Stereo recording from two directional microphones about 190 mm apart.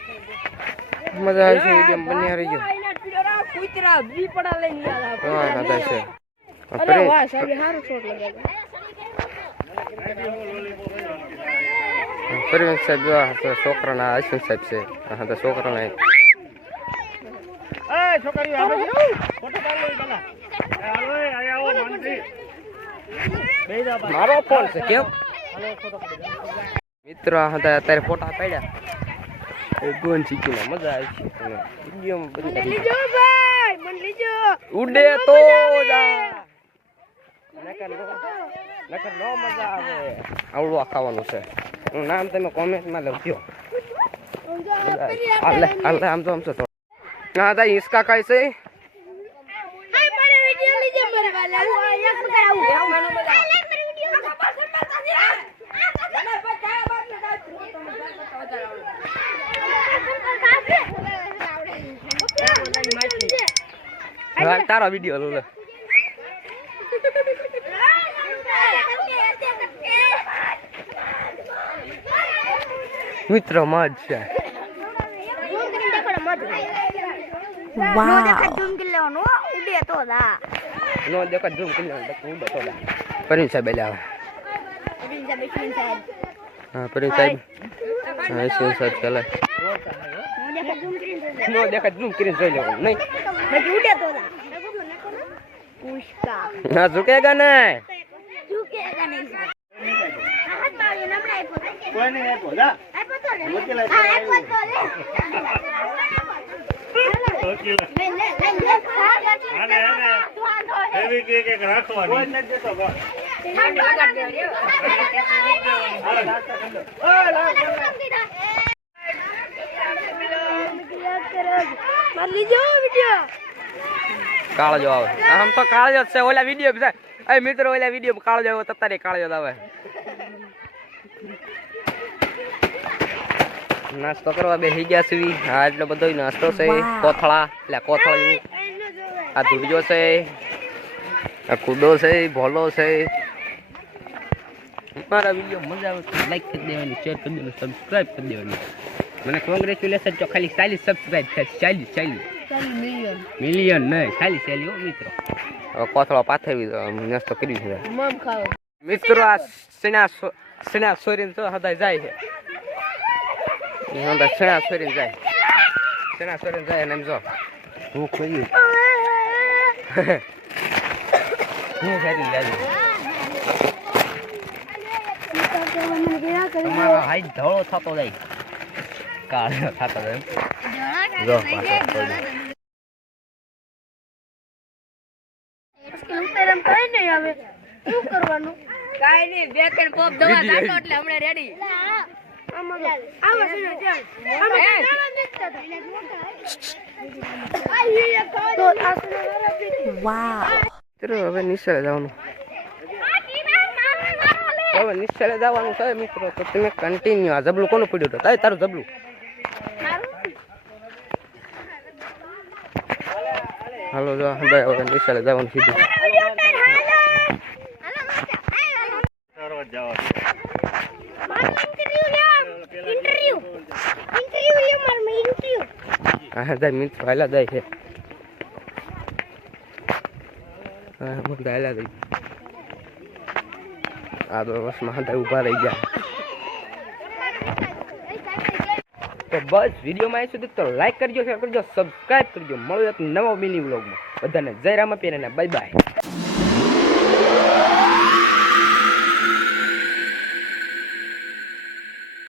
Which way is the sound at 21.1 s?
10° left (ahead or behind).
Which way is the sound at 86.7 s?
15° left (ahead or behind).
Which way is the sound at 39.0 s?
40° left (ahead or behind).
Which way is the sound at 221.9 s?
45° left (ahead or behind).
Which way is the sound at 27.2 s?
5° left (ahead or behind).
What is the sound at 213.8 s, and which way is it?
Speech, 5° left (ahead or behind).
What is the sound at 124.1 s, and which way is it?
Run, 50° left (ahead or behind).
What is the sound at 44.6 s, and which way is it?
Speech, 30° right (ahead or behind).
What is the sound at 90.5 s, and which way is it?
Speech, 35° right (ahead or behind).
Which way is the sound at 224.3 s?
30° right (ahead or behind).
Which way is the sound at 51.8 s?
45° left (ahead or behind).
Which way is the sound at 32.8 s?
5° left (ahead or behind).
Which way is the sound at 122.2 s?
25° right (ahead or behind).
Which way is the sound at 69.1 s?
45° left (ahead or behind).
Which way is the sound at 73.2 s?
15° left (ahead or behind).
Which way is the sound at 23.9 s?
35° left (ahead or behind).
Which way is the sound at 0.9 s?
15° left (ahead or behind).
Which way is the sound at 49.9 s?
40° right (ahead or behind).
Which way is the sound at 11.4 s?
Centre (ahead or behind).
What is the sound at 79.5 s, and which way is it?
Speech, 40° left (ahead or behind).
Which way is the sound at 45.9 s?
10° left (ahead or behind).